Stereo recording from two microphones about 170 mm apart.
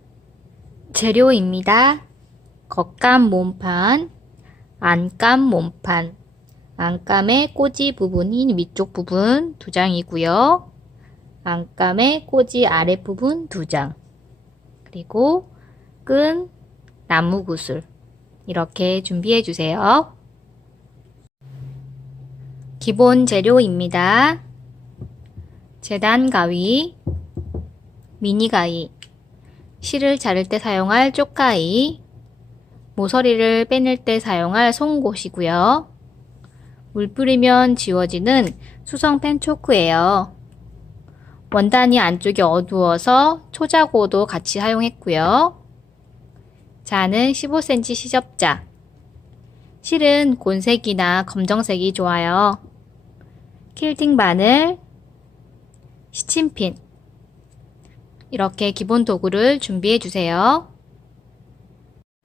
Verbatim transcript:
재료입니다. 겉감 몸판, 안감 몸판, 안감의 꼬지 부분인 위쪽 부분 두 장이고요. 안감의 꼬지 아랫부분 두 장, 그리고 끈, 나무 구슬 이렇게 준비해 주세요. 기본 재료입니다. 재단 가위, 미니 가위, 실을 자를 때 사용할 쪽가위, 모서리를 빼낼 때 사용할 송곳이고요. 물 뿌리면 지워지는 수성 펜 초크예요. 원단이 안쪽이 어두워서 초자고도 같이 사용했고요. 자는 십오 센티미터 시접자. 실은 곤색이나 검정색이 좋아요. 킬팅 바늘, 시침핀 이렇게 기본 도구를 준비해 주세요.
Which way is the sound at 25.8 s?
5° right (ahead or behind).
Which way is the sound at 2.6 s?
10° right (ahead or behind).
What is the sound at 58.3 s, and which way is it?
A woman's voice, 5° left (ahead or behind).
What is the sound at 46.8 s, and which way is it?
A woman's voice, 5° left (ahead or behind).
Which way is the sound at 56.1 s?
15° left (ahead or behind).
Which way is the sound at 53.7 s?
10° left (ahead or behind).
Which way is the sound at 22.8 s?
Centre (ahead or behind).